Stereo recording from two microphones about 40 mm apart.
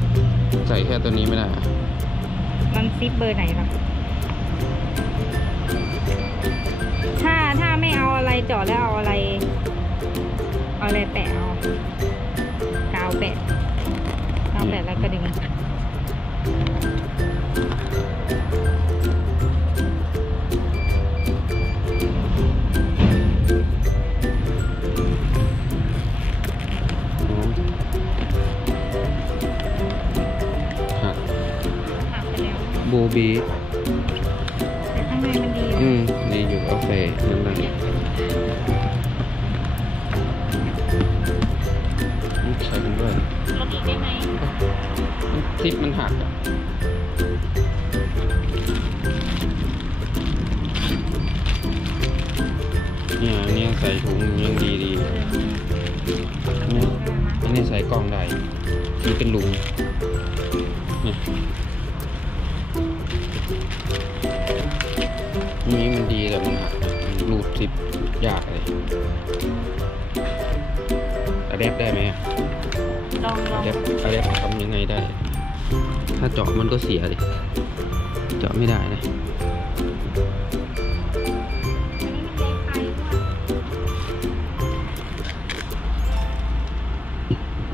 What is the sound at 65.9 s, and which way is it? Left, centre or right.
Music, right.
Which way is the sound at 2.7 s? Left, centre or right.
Right.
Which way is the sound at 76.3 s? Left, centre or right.
Right.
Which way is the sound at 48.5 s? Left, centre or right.
Right.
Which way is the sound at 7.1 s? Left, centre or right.
Right.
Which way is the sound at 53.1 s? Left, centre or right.
Right.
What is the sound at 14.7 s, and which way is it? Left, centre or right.
Speech, right.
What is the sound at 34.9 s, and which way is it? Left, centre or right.
Music, right.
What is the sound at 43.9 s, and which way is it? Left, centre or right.
Music, right.